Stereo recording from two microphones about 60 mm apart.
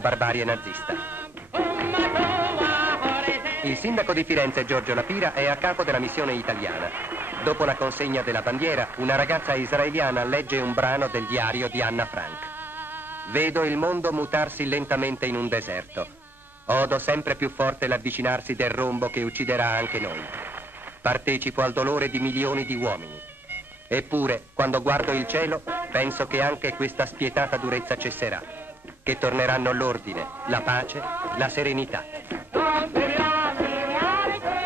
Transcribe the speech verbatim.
Barbarie nazista. Il sindaco di Firenze, Giorgio La Pira, è a capo della missione italiana. Dopo la consegna della bandiera, una ragazza israeliana legge un brano del diario di Anna Frank. Vedo il mondo mutarsi lentamente in un deserto. Odo sempre più forte l'avvicinarsi del rombo che ucciderà anche noi. Partecipo al dolore di milioni di uomini. Eppure, quando guardo il cielo, penso che anche questa spietata durezza cesserà, che torneranno l'ordine, la pace, la serenità.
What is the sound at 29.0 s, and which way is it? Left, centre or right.
Radio, right.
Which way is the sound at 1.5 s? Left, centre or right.
Right.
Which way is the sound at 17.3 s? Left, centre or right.
Right.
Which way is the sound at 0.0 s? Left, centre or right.
Right.